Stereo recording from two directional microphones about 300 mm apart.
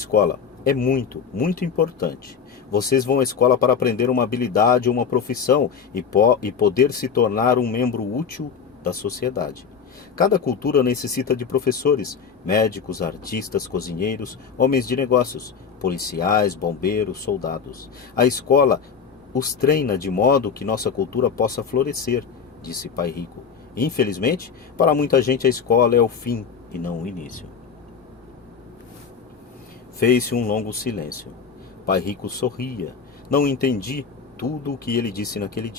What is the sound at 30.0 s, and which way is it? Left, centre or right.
Speech, left.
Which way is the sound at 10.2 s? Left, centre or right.
Left.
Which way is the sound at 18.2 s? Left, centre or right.
Left.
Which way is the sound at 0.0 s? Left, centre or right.
Left.